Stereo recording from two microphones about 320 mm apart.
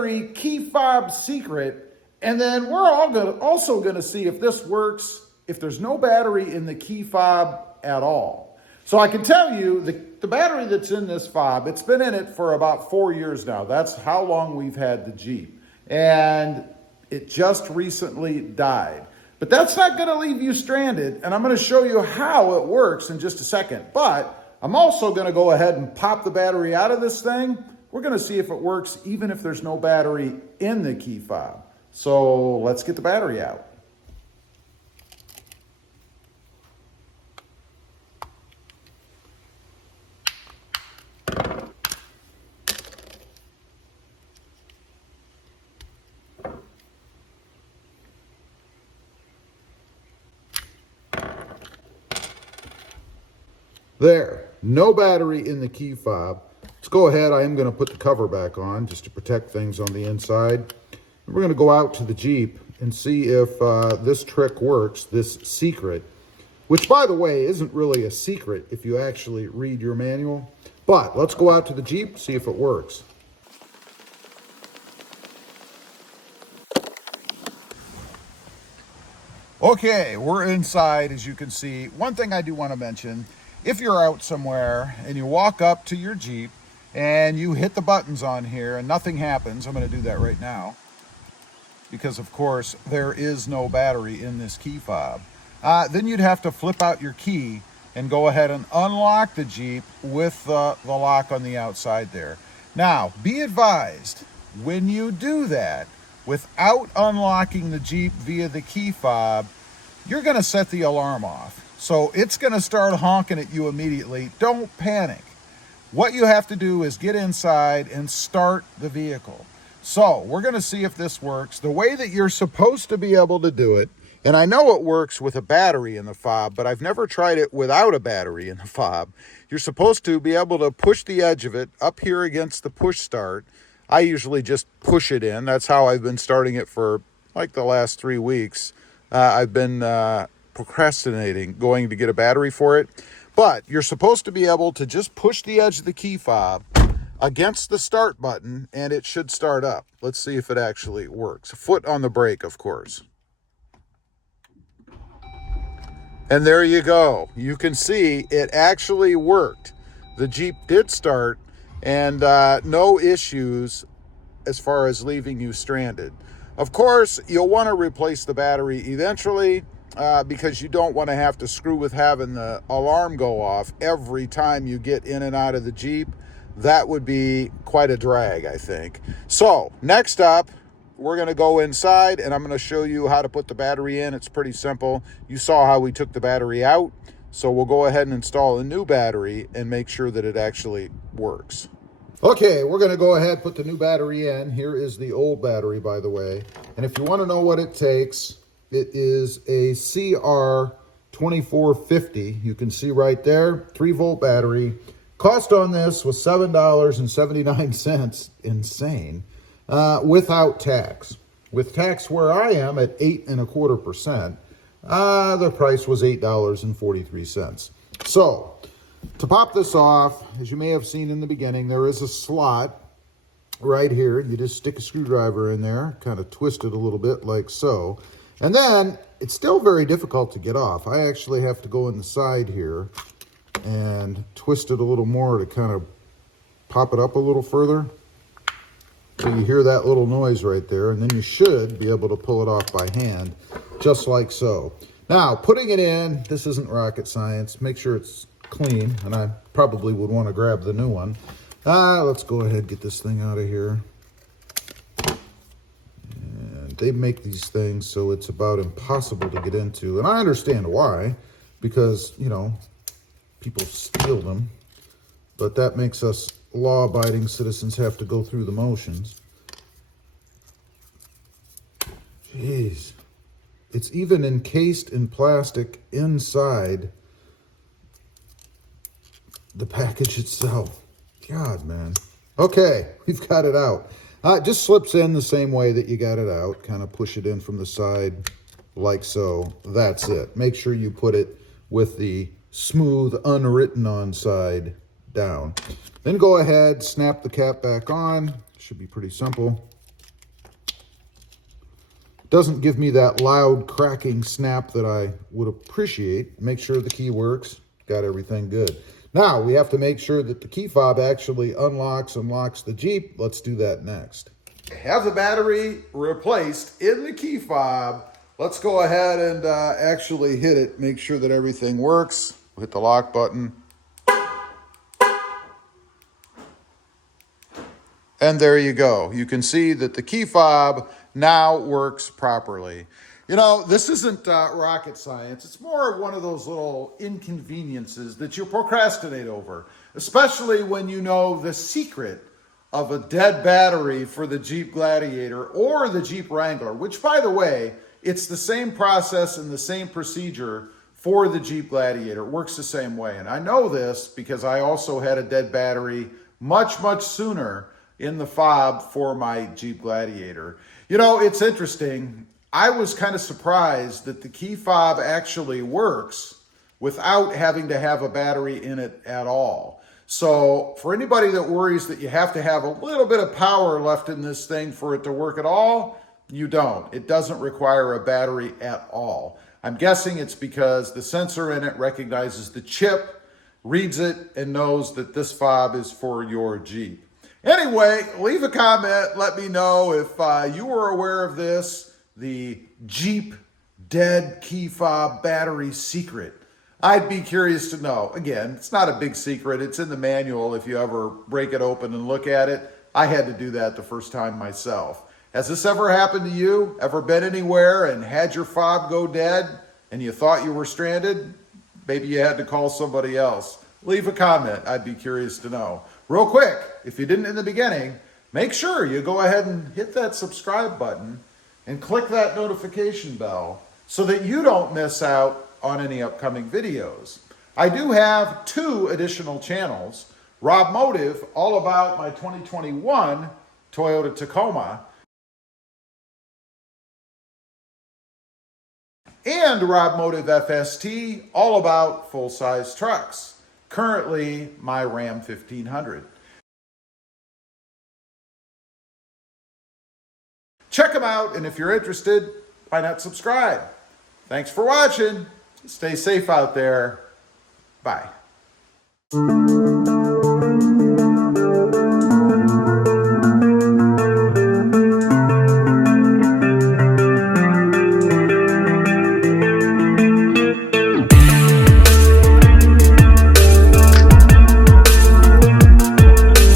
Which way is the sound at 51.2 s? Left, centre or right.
Centre.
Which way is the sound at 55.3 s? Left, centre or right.
Centre.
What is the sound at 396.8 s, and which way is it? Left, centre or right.
A man's voice, centre.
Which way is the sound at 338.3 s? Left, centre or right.
Centre.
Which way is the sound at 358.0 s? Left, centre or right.
Centre.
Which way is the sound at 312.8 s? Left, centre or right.
Centre.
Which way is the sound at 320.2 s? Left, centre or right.
Right.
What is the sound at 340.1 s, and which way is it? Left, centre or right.
A man's voice, centre.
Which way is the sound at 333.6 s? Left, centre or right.
Left.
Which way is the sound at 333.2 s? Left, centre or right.
Centre.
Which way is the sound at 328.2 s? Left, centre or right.
Centre.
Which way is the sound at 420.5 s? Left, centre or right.
Centre.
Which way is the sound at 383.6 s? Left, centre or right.
Centre.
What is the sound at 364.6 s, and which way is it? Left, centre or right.
A man's voice, centre.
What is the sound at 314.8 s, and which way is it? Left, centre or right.
Speech, centre.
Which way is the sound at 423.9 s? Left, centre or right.
Centre.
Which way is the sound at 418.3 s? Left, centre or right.
Centre.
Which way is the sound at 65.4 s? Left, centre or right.
Centre.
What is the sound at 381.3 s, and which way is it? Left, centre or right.
A man's voice, centre.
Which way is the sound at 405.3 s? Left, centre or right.
Centre.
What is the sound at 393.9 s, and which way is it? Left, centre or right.
A man's voice, centre.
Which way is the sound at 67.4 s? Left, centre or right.
Centre.